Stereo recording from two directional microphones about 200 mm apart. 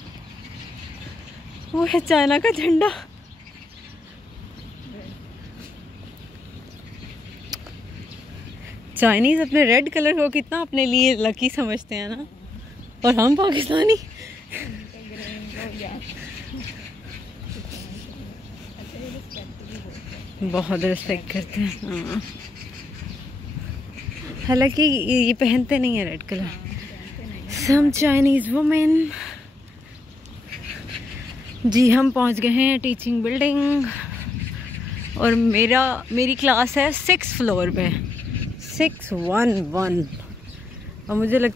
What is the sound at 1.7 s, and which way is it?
Speech, centre (ahead or behind).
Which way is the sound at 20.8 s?
5° right (ahead or behind).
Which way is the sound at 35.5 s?
10° right (ahead or behind).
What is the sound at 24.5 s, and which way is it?
Speech, 20° right (ahead or behind).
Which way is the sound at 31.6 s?
15° right (ahead or behind).